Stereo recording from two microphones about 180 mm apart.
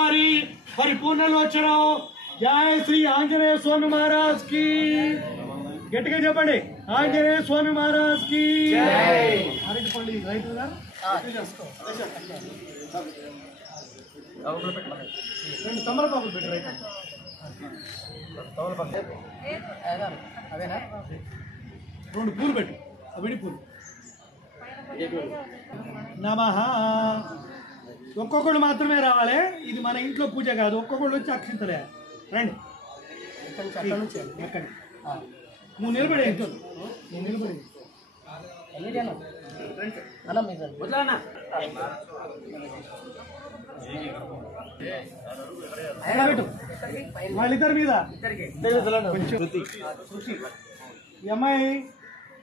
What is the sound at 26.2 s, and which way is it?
A man's voice, 30° left (ahead or behind).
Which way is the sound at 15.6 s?
25° left (ahead or behind).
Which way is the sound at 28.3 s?
30° left (ahead or behind).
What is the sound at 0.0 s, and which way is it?
A man's voice, 30° left (ahead or behind).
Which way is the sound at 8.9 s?
10° right (ahead or behind).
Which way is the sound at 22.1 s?
35° left (ahead or behind).